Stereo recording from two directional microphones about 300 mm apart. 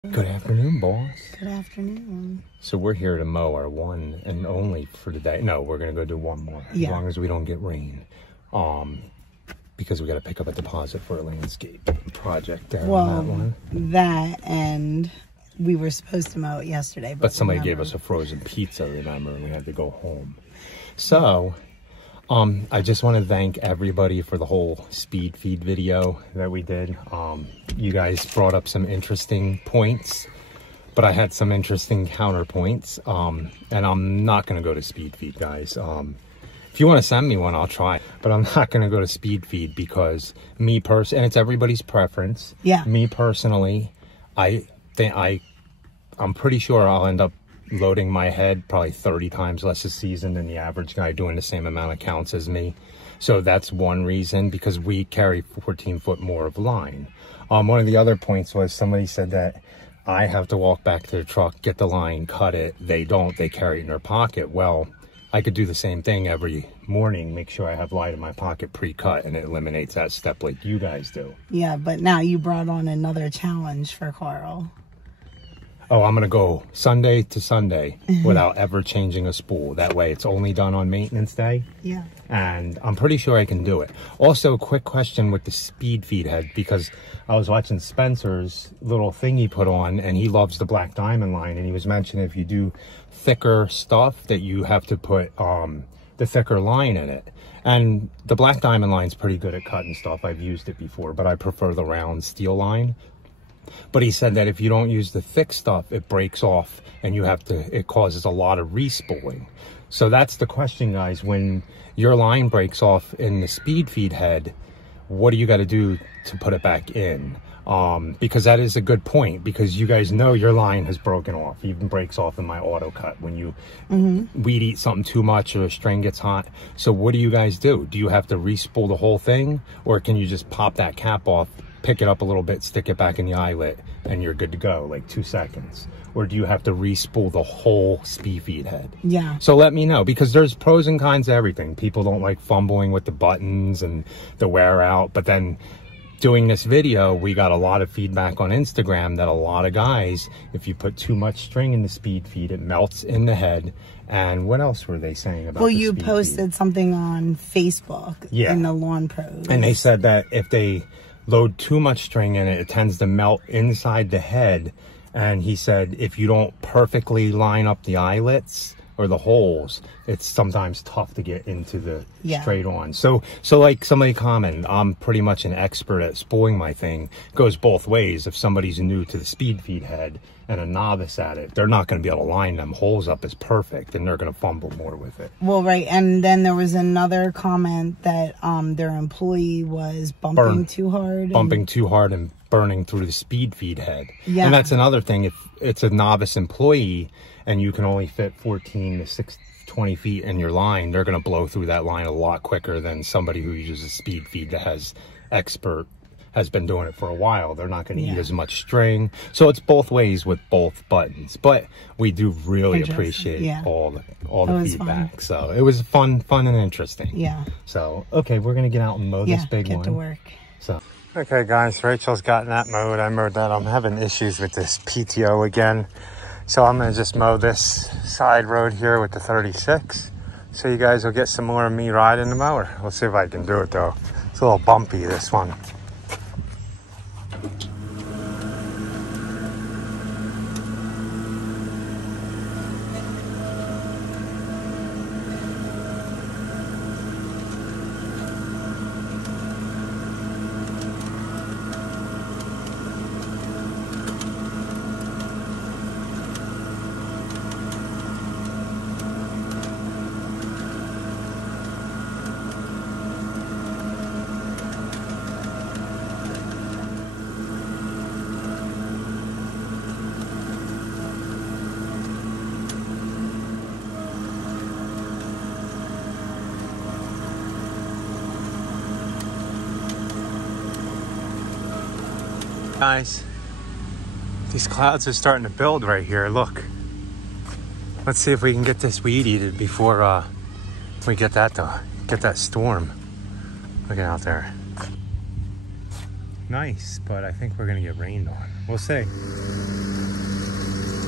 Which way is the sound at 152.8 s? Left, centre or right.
Centre.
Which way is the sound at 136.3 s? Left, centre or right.
Centre.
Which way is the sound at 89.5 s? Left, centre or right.
Centre.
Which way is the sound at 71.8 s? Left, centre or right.
Centre.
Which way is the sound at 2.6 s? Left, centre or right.
Centre.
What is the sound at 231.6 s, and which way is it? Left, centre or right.
Speech, centre.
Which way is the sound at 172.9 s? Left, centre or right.
Centre.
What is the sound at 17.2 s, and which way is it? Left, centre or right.
Speech, centre.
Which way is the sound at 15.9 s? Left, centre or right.
Centre.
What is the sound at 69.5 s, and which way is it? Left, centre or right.
Speech, centre.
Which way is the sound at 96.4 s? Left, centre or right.
Centre.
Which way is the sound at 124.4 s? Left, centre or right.
Centre.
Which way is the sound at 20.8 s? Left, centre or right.
Centre.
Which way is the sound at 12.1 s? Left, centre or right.
Centre.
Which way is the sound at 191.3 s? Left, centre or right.
Centre.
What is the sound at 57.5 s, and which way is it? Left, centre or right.
Speech, centre.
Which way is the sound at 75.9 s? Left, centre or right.
Centre.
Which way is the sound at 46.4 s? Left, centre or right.
Centre.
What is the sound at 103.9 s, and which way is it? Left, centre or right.
Speech, centre.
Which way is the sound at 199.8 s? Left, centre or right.
Centre.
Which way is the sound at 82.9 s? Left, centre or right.
Centre.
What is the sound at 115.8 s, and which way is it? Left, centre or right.
Speech, centre.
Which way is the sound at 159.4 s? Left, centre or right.
Centre.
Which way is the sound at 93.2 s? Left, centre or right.
Centre.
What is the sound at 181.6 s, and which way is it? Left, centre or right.
Speech, centre.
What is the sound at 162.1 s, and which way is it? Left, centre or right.
Speech, centre.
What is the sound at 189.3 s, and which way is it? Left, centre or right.
Speech, centre.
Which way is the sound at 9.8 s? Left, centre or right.
Centre.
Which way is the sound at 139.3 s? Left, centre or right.
Centre.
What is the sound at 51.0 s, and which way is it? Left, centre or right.
Speech, centre.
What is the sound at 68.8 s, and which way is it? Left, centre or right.
Speech, centre.